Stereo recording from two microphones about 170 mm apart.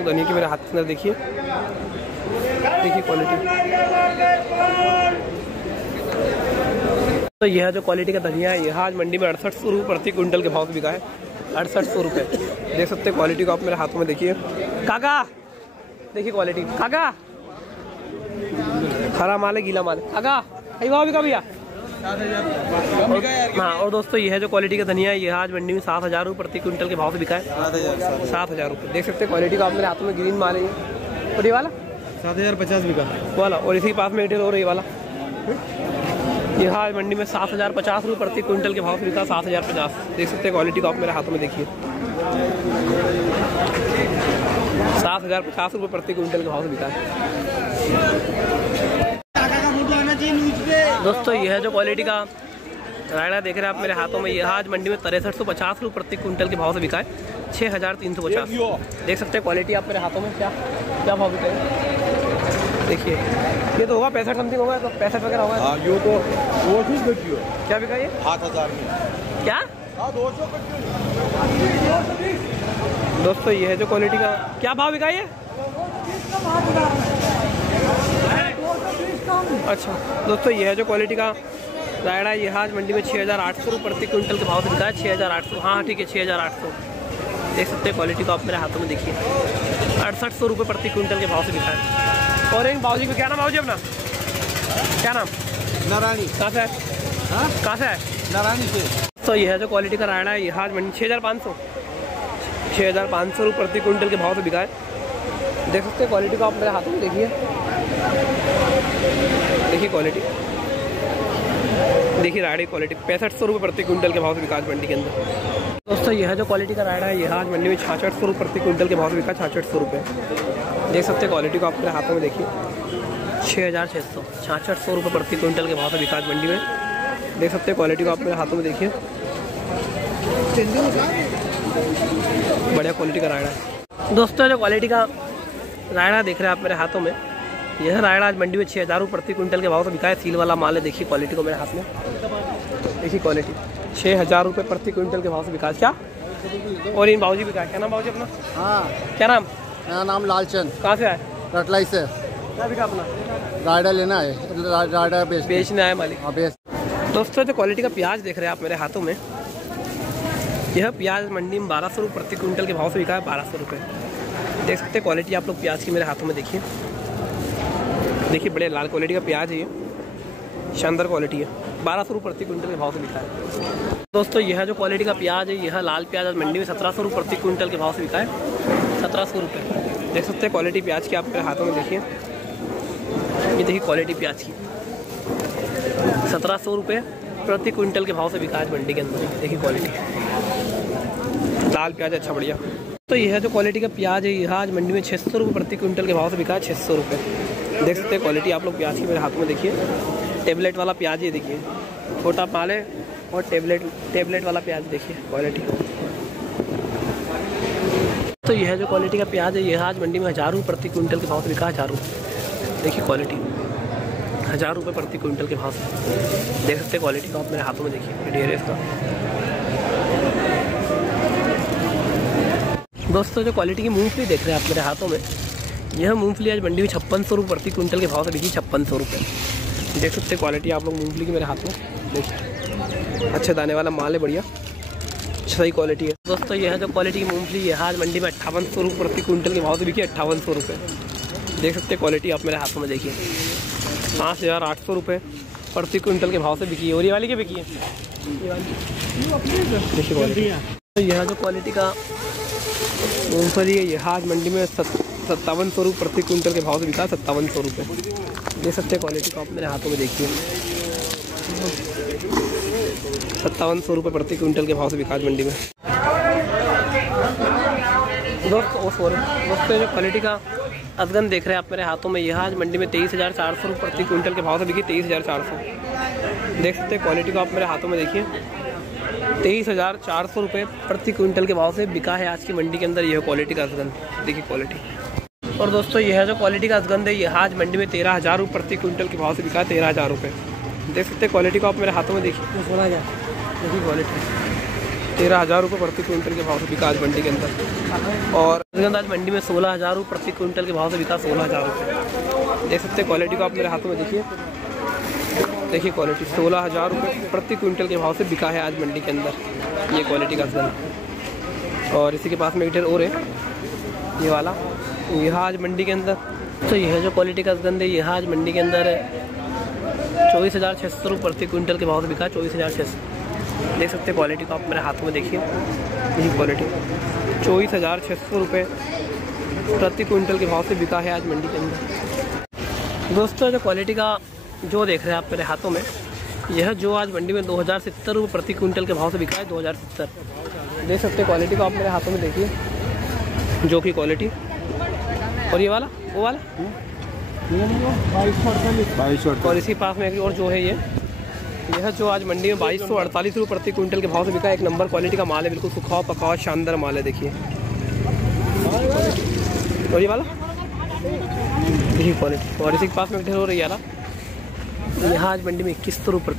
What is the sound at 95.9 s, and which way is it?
Speech, 35° right (ahead or behind).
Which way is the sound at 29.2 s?
20° right (ahead or behind).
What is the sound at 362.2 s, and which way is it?
Speech, 10° right (ahead or behind).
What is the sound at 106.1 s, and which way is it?
Speech, 25° right (ahead or behind).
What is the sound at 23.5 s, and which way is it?
A man's voice, 10° right (ahead or behind).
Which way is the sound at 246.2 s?
10° left (ahead or behind).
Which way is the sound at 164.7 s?
5° right (ahead or behind).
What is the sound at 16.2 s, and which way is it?
Speech, 20° right (ahead or behind).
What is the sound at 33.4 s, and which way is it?
Speech, 10° right (ahead or behind).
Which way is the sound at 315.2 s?
5° right (ahead or behind).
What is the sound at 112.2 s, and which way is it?
Speech, 5° right (ahead or behind).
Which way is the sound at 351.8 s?
15° right (ahead or behind).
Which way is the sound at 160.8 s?
Centre (ahead or behind).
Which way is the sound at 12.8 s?
15° right (ahead or behind).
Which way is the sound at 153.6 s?
35° right (ahead or behind).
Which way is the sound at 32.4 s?
60° left (ahead or behind).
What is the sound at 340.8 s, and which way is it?
Speech, 25° right (ahead or behind).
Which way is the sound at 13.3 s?
5° right (ahead or behind).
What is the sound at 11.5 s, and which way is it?
Speech, 5° left (ahead or behind).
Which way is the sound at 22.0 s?
10° left (ahead or behind).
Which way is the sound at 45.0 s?
10° right (ahead or behind).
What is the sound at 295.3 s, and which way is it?
Speech, 5° left (ahead or behind).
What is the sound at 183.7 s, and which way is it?
Speech, 5° right (ahead or behind).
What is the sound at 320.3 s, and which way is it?
Speech, 10° right (ahead or behind).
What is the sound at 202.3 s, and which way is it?
Speech, 10° right (ahead or behind).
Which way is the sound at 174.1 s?
5° right (ahead or behind).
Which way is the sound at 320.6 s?
10° right (ahead or behind).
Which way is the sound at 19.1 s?
15° right (ahead or behind).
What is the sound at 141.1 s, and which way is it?
Speech, 15° right (ahead or behind).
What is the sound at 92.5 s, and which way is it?
Speech, 20° right (ahead or behind).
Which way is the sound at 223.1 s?
5° right (ahead or behind).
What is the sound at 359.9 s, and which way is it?
Speech, 5° left (ahead or behind).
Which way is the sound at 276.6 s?
Centre (ahead or behind).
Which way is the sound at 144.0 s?
5° right (ahead or behind).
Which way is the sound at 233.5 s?
Centre (ahead or behind).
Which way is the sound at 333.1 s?
15° right (ahead or behind).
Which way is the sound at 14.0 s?
15° right (ahead or behind).